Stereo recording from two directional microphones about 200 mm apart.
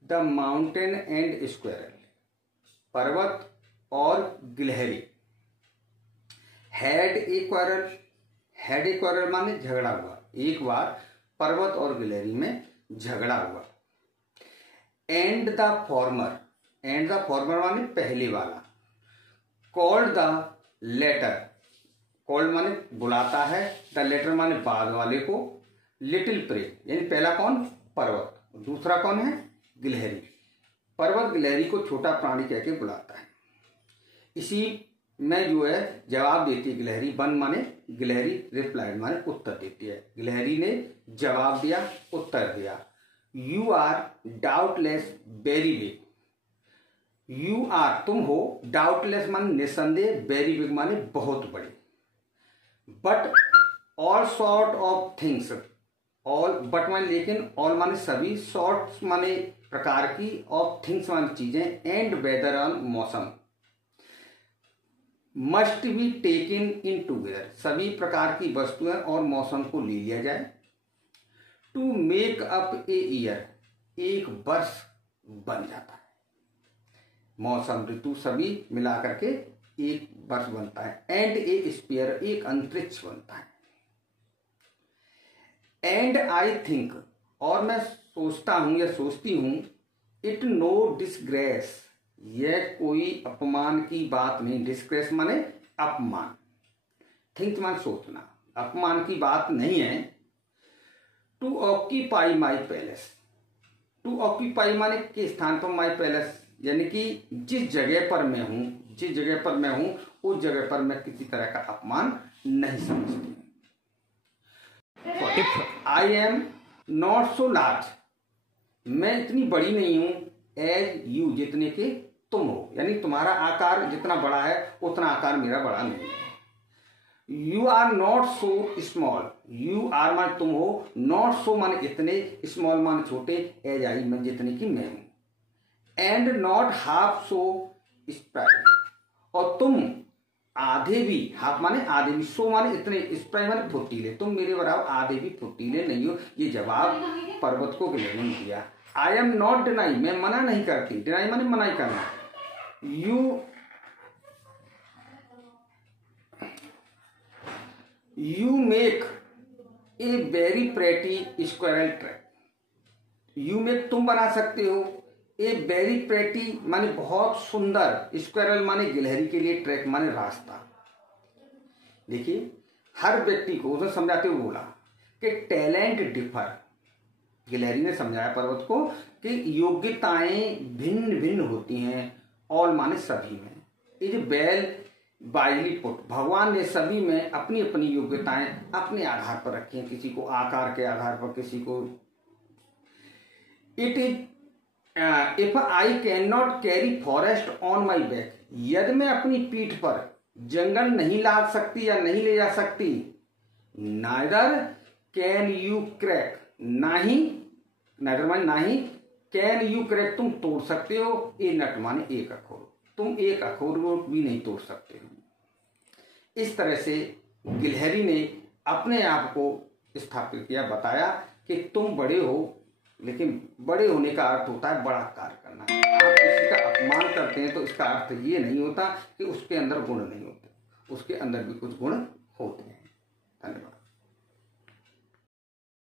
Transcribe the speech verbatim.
The mountain and squirrel, पर्वत और गिलहरी, had a quarrel, had a quarrel माने झगड़ा हुआ, एक बार पर्वत और गिलहरी में झगड़ा हुआ। And the former, and the former माने पहले वाला, कॉल्ड द लेटर, कॉल्ड माने बुलाता है, द लेटर माने बाद वाले को, लिटिल प्रे, यानी पहला कौन, पर्वत, दूसरा कौन है, गिलहरी। पर्वत गिलहरी को छोटा प्राणी कह के बुलाता है। इसी में जो है जवाब देती है गिलहरी, वन माने गिलहरी, रिप्लाइड माने उत्तर देती है। गिलहरी ने जवाब दिया, उत्तर दिया। You are doubtless very big, you are तुम हो, डाउटलेस माने निसंदेह, वेरी बिग माने बहुत बड़े। But all sort of things, all but माने लेकिन, ऑल माने सभी, सॉर्ट माने प्रकार की, ऑफ थिंग्स माने चीजें, एंड वेदर ऑन मौसम, must be taken in together, सभी प्रकार की वस्तुएं और मौसम को ले लिया जाए। To make up a year, एक वर्ष बन जाता है। मौसम ऋतु सभी मिलाकर के एक वर्ष बनता है। एंड ए स्फीयर, एक अंतरिक्ष बनता है। एंड आई थिंक, और मैं सोचता हूं या सोचती हूं, इट नो डिसग्रेस, यह कोई अपमान की बात नहीं, डिस्ग्रेस माने अपमान, थिंक माने सोचना, अपमान की बात नहीं है। To occupy my palace, to occupy माने के स्थान पर, माई पैलेस यानी कि जिस जगह पर मैं हूं, जिस जगह पर मैं हूं उस जगह पर मैं किसी तरह का अपमान नहीं समझती। I am not so large, मैं इतनी बड़ी नहीं हूं, एज यू, जितने के तुम हो, यानी तुम्हारा आकार जितना बड़ा है उतना आकार मेरा बड़ा नहीं है। You are not so small, you are माने तुम हो, नॉट सो माने इतने, स्मॉल माने छोटे, एज आई मैं जितने की मैं हूं। And not half so Sprite, और तुम आधे भी, हाफ माने आधे भी, सो माने इतने, स्प्राइट माने फुर्तीले, तुम मेरे बराबर आधे भी फुर्तीले नहीं हो। ये जवाब पर्वत को गिलहरी ने दिया। आई एम नॉट डिनाई, मैं मना नहीं करती, डिनाई माने मनाई करना। You you make a very pretty squirrel trap, you make तुम बना सकते हो, ए वेरी प्रेटी माने बहुत सुंदर, स्क्वायरल माने गिलहरी के लिए, ट्रैक माने रास्ता। देखिए हर व्यक्ति को उसने समझाते हुए बोला कि टैलेंट डिफर, गिलहरी ने समझाया पर्वत को कि योग्यताएं भिन्न भिन्न होती हैं, ऑल माने सभी में। इज वेल वाइली पुट, भगवान ने सभी में अपनी अपनी योग्यताएं अपने आधार पर रखी हैं, किसी को आकार के आधार पर, किसी को। It is if I can not carry forest on my back, यदि मैं अपनी पीठ पर जंगल नहीं लाद सकती या नहीं ले जा सकती, नाइदर कैन यू क्रैक, ना ही, नाइदर माने ना ही, कैन यू क्रैक तुम तोड़ सकते हो, ए नट माने एक अखरोट, तुम एक अखरोट भी नहीं तोड़ सकते हो। इस तरह से गिलहरी ने अपने आप को स्थापित किया, बताया कि तुम बड़े हो, लेकिन बड़े होने का अर्थ होता है बड़ा कार्य करना। आप किसी का अपमान करते हैं तो इसका अर्थ ये नहीं होता कि उसके अंदर गुण नहीं होते, उसके अंदर भी कुछ गुण होते हैं। धन्यवाद।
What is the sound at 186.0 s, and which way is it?
Speech, 15° right (ahead or behind).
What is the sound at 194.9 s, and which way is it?
Speech, 15° right (ahead or behind).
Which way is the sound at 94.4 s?
20° right (ahead or behind).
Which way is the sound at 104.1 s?
20° right (ahead or behind).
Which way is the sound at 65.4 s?
20° right (ahead or behind).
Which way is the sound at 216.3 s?
15° right (ahead or behind).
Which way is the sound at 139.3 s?
15° right (ahead or behind).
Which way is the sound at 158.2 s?
15° right (ahead or behind).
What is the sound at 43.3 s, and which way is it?
Speech, 15° right (ahead or behind).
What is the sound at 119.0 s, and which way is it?
Speech, 20° right (ahead or behind).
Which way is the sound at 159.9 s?
20° right (ahead or behind).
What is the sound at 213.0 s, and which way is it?
Speech, 20° right (ahead or behind).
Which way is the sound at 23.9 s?
20° right (ahead or behind).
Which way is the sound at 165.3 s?
20° right (ahead or behind).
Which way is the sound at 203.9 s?
15° right (ahead or behind).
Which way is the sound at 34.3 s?
15° right (ahead or behind).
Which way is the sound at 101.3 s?
20° right (ahead or behind).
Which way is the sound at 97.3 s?
15° right (ahead or behind).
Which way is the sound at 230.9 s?
20° right (ahead or behind).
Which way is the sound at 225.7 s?
50° left (ahead or behind).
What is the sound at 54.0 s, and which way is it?
Speech, 15° right (ahead or behind).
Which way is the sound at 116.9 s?
15° right (ahead or behind).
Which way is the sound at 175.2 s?
15° right (ahead or behind).